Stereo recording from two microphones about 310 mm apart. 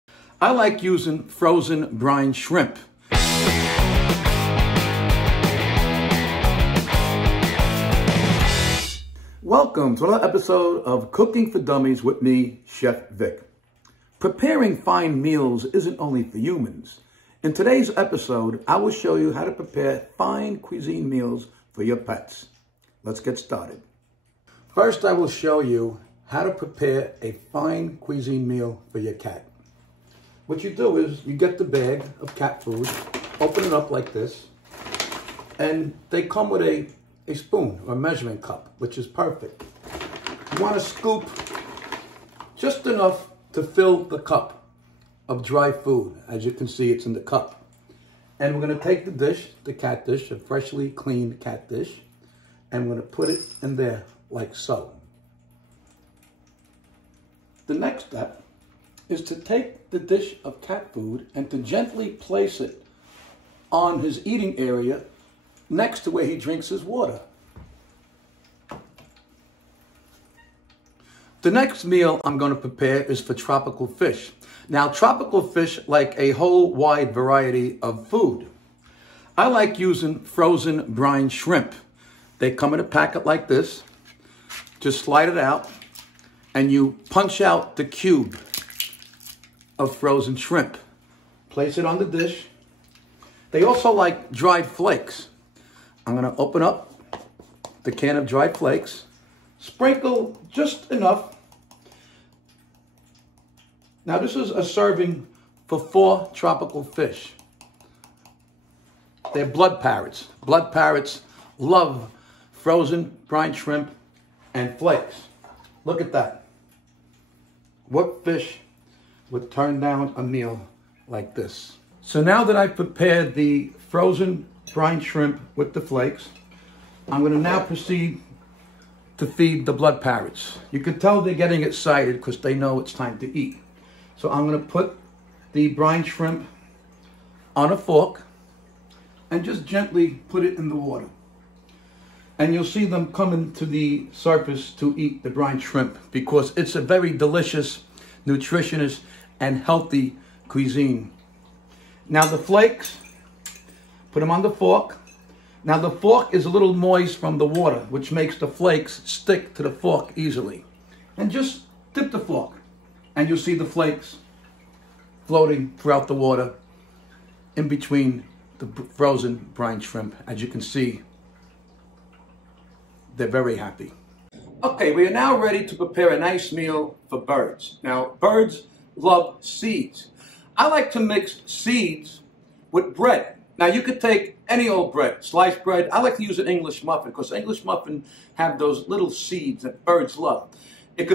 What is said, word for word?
I like using frozen brine shrimp. Welcome to another episode of Cooking for Dummies with me, Chef Vic. Preparing fine meals isn't only for humans. In today's episode, I will show you how to prepare fine cuisine meals for your pets. Let's get started. First, I will show you how to prepare a fine cuisine meal for your cat. What you do is you get the bag of cat food, open it up like this, and they come with a, a spoon or a measuring cup, which is perfect. You want to scoop just enough to fill the cup of dry food. As you can see, it's in the cup. And we're going to take the dish, the cat dish, a freshly cleaned cat dish, and we're going to put it in there like so. The next step is to take the dish of cat food and to gently place it on his eating area next to where he drinks his water. The next meal I'm going to prepare is for tropical fish. Now, tropical fish like a whole wide variety of food. I like using frozen brine shrimp. They come in a packet like this. Just slide it out and you punch out the cube of frozen shrimp. Place it on the dish. They also like dried flakes. I'm going to open up the can of dried flakes. Sprinkle just enough. Now this is a serving for four tropical fish. They're blood parrots. Blood parrots love frozen brine shrimp and flakes. Look at that. What fish would turn down a meal like this? So now that I've prepared the frozen brine shrimp with the flakes, I'm going to now proceed to feed the blood parrots. You can tell they're getting excited because they know it's time to eat. So I'm going to put the brine shrimp on a fork and just gently put it in the water. And you'll see them coming to the surface to eat the brine shrimp because it's a very delicious, nutritious, and healthy cuisine. Now the flakes, put them on the fork. Now the fork is a little moist from the water, which makes the flakes stick to the fork easily. And just dip the fork, and you'll see the flakes floating throughout the water in between the frozen brine shrimp. As you can see, they're very happy. Okay, we are now ready to prepare a nice meal for birds. Now, birds love seeds. I like to mix seeds with bread. Now, you could take any old bread, sliced bread. I like to use an English muffin because English muffin have those little seeds that birds love.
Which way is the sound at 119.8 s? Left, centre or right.
Centre.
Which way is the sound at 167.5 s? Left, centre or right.
Centre.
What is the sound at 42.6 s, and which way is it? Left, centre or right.
Speech, centre.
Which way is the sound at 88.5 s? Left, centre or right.
Centre.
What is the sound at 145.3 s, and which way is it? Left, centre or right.
Speech, centre.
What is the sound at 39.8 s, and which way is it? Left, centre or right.
Typewriter, centre.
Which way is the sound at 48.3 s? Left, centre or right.
Centre.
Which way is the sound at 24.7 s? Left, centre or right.
Centre.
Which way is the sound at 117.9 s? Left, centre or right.
Centre.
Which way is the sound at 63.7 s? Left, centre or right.
Centre.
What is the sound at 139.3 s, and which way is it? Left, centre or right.
Speech, centre.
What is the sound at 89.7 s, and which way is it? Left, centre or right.
Speech, centre.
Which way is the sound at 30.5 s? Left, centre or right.
Centre.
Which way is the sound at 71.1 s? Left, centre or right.
Centre.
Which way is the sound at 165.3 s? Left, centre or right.
Centre.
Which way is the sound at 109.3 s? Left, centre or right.
Centre.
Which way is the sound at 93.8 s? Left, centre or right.
Centre.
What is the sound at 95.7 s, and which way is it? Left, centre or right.
Speech, centre.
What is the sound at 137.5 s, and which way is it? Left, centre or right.
Speech, centre.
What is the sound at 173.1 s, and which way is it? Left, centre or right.
Speech, centre.